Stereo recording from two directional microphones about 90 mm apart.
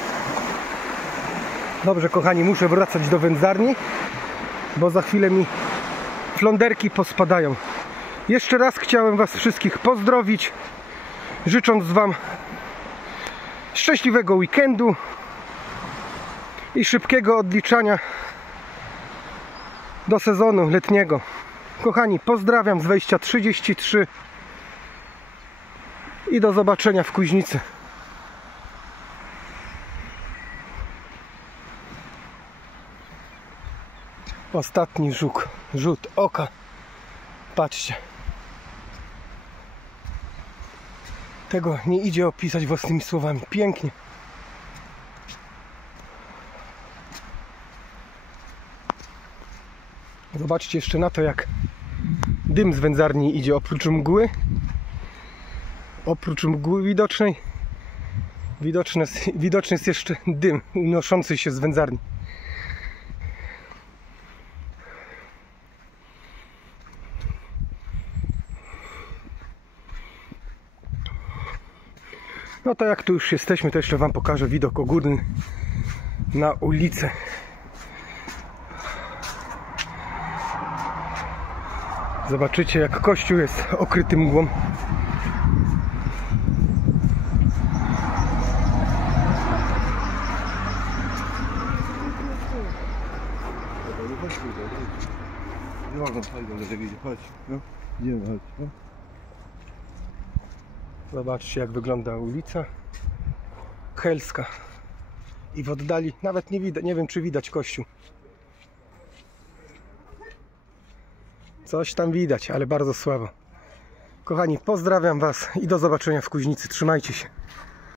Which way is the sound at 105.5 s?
10° left (ahead or behind).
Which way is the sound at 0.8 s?
10° left (ahead or behind).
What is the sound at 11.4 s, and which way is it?
Speech, 15° right (ahead or behind).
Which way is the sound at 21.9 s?
30° right (ahead or behind).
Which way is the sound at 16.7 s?
30° right (ahead or behind).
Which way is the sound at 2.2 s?
30° right (ahead or behind).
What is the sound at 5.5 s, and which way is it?
Waves, 25° left (ahead or behind).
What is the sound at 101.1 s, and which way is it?
Speech, 25° left (ahead or behind).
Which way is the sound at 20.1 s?
25° right (ahead or behind).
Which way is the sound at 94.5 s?
5° left (ahead or behind).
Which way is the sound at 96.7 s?
15° right (ahead or behind).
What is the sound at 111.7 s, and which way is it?
Speech, 10° left (ahead or behind).